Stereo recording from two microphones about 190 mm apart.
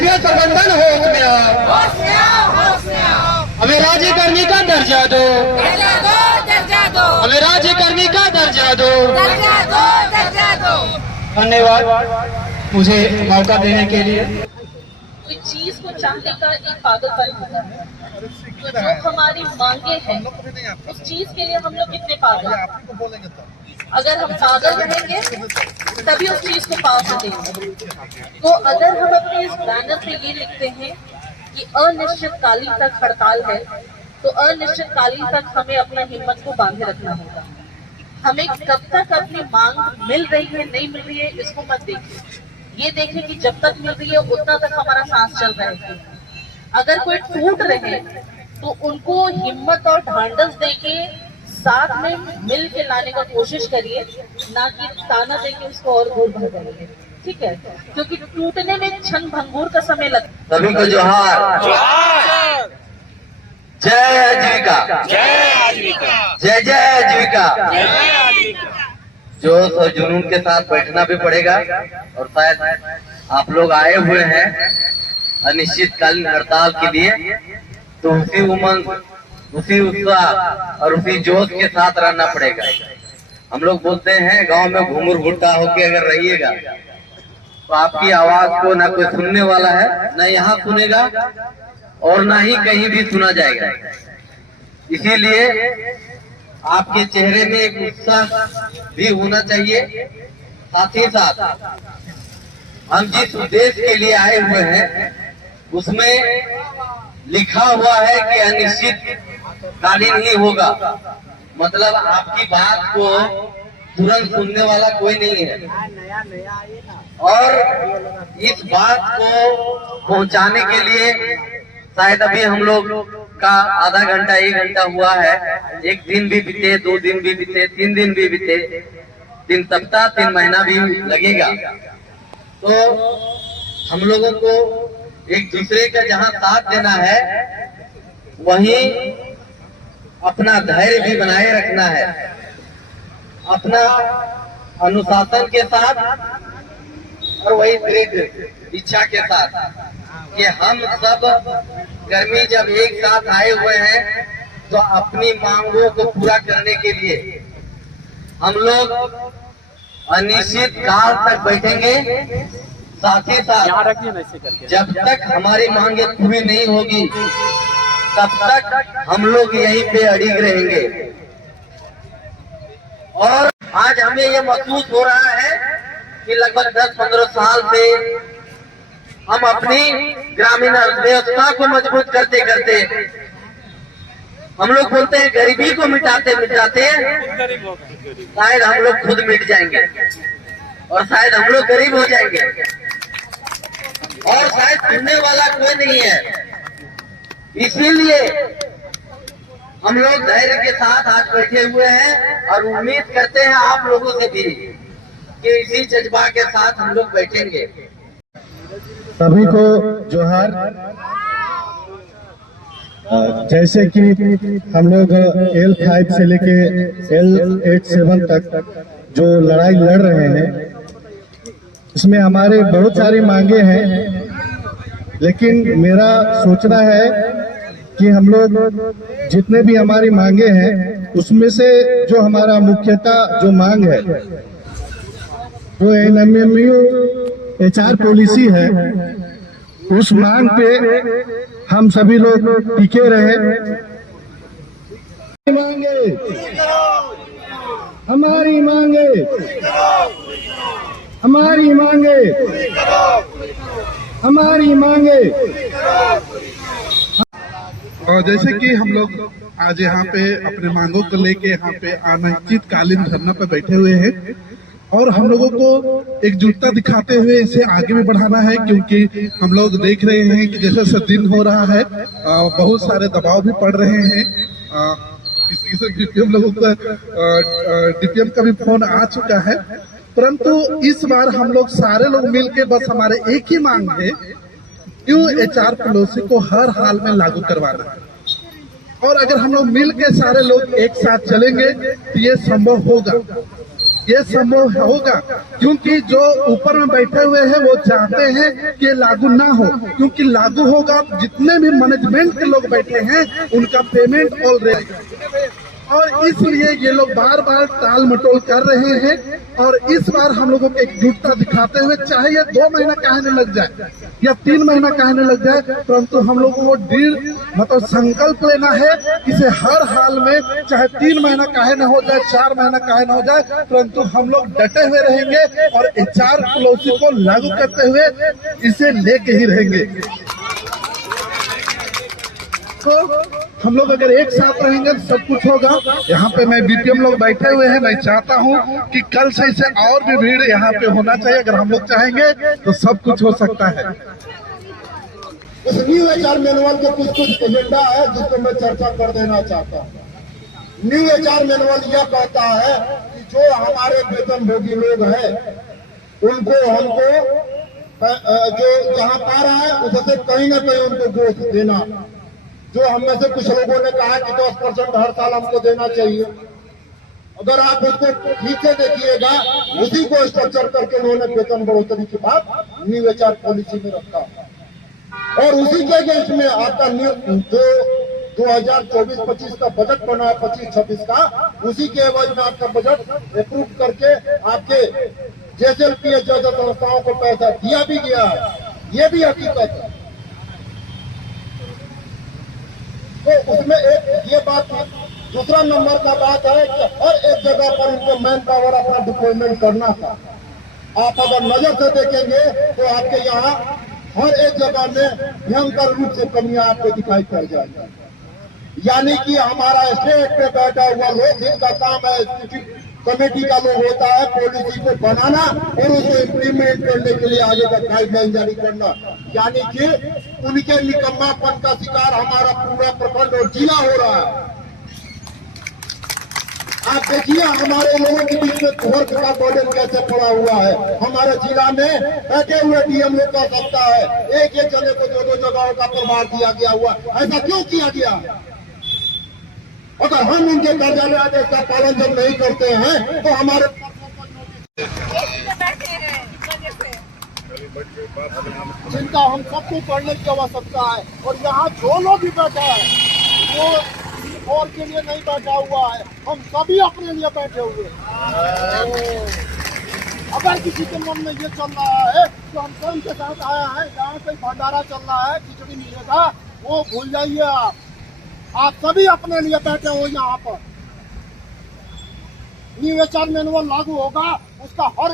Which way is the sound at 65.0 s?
45° left (ahead or behind).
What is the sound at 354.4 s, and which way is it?
A man's voice, 60° left (ahead or behind).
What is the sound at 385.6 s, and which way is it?
Speech, 90° left.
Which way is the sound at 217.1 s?
50° right (ahead or behind).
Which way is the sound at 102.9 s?
15° right (ahead or behind).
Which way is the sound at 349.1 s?
45° left (ahead or behind).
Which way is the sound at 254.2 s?
40° right (ahead or behind).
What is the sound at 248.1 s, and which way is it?
A man's voice, 45° right (ahead or behind).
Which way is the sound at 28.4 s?
30° left (ahead or behind).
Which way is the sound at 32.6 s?
25° left (ahead or behind).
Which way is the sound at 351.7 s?
80° left.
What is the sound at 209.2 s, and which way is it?
A man's voice, 65° right (ahead or behind).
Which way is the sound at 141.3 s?
60° left (ahead or behind).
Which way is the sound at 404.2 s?
90° left.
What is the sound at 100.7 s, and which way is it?
A man's voice, 35° left (ahead or behind).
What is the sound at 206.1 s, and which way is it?
A man's voice, 55° left (ahead or behind).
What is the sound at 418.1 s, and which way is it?
A man's voice, 90° left.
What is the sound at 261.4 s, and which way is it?
A man's voice, 60° right (ahead or behind).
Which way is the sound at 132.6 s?
65° left (ahead or behind).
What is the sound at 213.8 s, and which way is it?
A man's voice, 55° right (ahead or behind).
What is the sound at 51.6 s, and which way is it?
A woman's voice, 10° right (ahead or behind).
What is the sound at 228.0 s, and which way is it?
A man's voice, 65° right (ahead or behind).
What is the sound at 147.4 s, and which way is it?
A man's voice, 35° right (ahead or behind).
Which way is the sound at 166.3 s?
50° left (ahead or behind).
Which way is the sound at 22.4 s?
60° left (ahead or behind).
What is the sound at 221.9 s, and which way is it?
Speech, 65° right (ahead or behind).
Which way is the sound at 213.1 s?
60° right (ahead or behind).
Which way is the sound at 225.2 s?
65° right (ahead or behind).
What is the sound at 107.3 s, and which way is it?
A man's voice, 25° right (ahead or behind).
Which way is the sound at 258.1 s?
65° right (ahead or behind).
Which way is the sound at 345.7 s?
45° left (ahead or behind).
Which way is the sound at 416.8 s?
90° left.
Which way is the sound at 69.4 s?
5° right (ahead or behind).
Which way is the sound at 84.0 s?
15° left (ahead or behind).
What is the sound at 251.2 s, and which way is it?
A man's voice, 40° right (ahead or behind).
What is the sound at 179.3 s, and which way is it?
A man's voice, 5° left (ahead or behind).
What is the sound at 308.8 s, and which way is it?
A man's voice, 60° right (ahead or behind).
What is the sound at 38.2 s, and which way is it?
Speech, 50° left (ahead or behind).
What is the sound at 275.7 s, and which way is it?
A man's voice, 60° right (ahead or behind).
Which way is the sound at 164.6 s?
50° left (ahead or behind).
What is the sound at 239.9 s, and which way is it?
A man's voice, 65° right (ahead or behind).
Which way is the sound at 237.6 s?
55° right (ahead or behind).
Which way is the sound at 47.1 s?
60° left (ahead or behind).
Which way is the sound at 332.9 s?
50° right (ahead or behind).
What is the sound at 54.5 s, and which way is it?
Speech, 40° right (ahead or behind).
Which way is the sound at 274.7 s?
65° right (ahead or behind).